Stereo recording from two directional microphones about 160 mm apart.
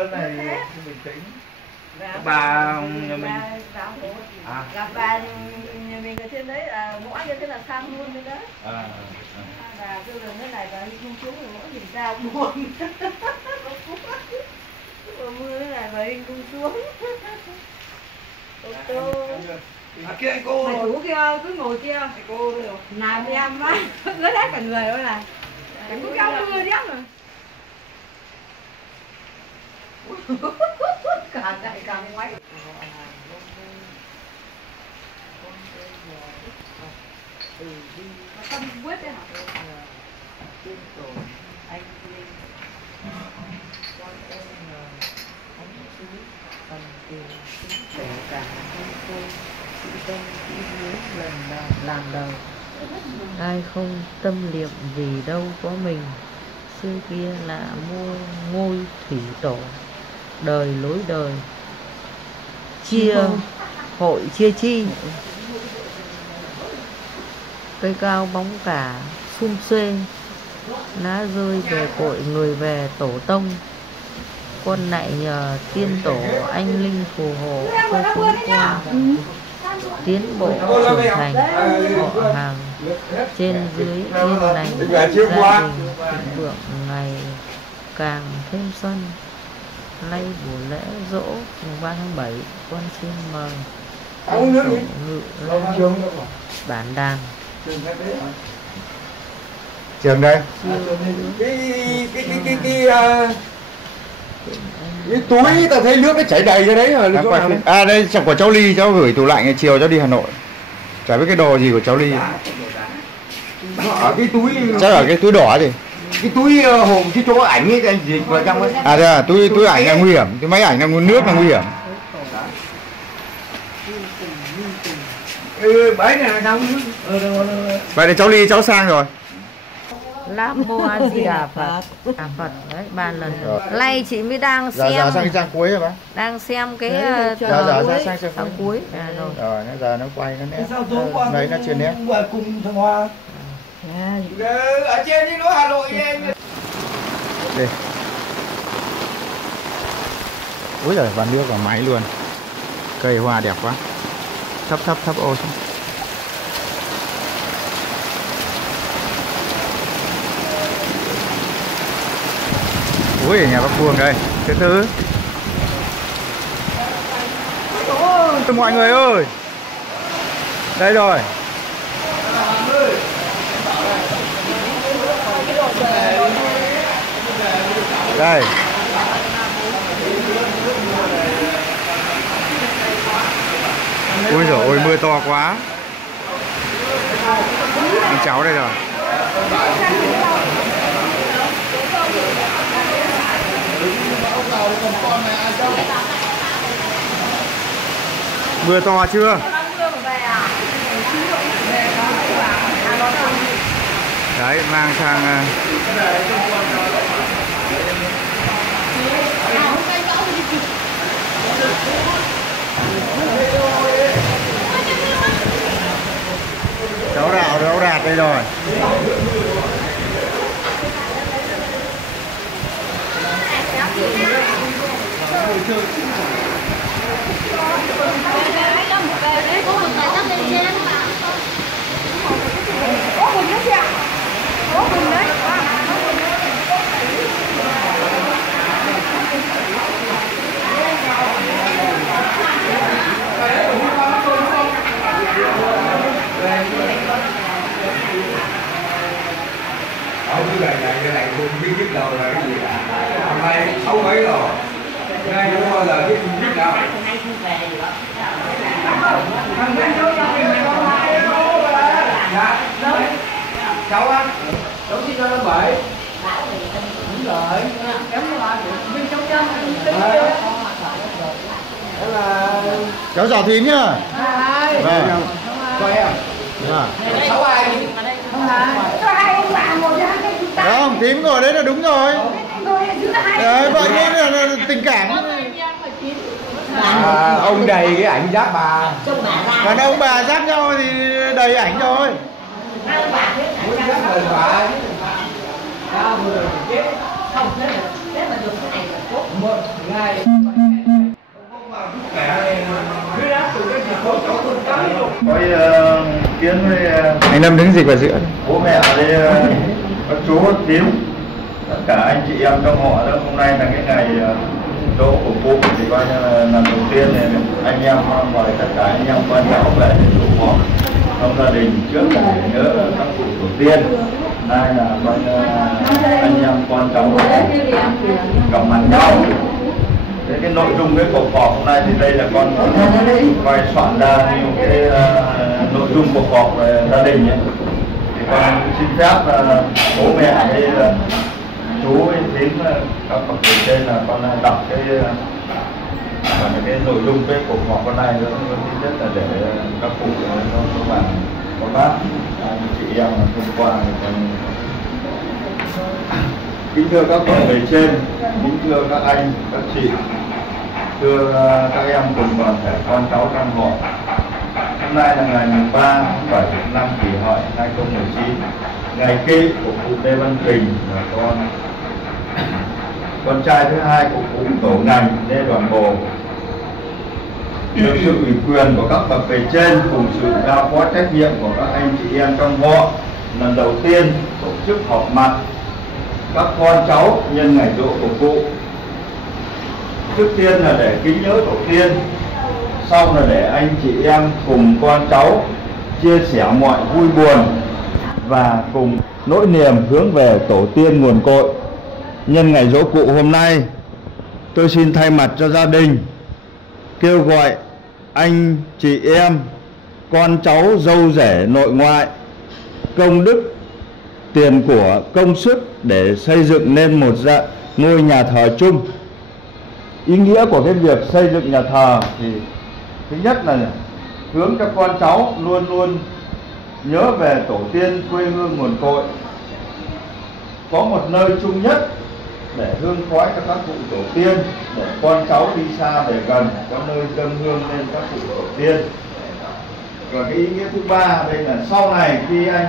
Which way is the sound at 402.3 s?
60° left (ahead or behind).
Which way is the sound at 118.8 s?
5° right (ahead or behind).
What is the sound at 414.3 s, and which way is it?
A man's voice, 70° left (ahead or behind).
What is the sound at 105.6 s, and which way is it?
Speech, 30° right (ahead or behind).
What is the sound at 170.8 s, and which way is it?
Speech, 15° right (ahead or behind).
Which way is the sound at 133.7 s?
5° left (ahead or behind).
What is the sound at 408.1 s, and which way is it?
A man's voice, 75° left (ahead or behind).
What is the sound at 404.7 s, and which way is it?
A man's voice, 70° left (ahead or behind).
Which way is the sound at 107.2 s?
10° right (ahead or behind).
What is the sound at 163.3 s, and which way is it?
Speech, 10° right (ahead or behind).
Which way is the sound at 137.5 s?
15° left (ahead or behind).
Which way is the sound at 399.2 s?
30° left (ahead or behind).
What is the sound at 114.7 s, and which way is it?
Speech, 5° right (ahead or behind).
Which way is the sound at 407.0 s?
85° left.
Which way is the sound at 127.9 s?
10° right (ahead or behind).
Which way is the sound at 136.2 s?
5° left (ahead or behind).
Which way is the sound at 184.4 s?
15° right (ahead or behind).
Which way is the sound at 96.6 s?
5° left (ahead or behind).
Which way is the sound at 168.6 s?
15° right (ahead or behind).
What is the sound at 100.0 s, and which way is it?
A man's voice, 15° right (ahead or behind).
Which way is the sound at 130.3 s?
Centre (ahead or behind).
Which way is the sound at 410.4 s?
75° left (ahead or behind).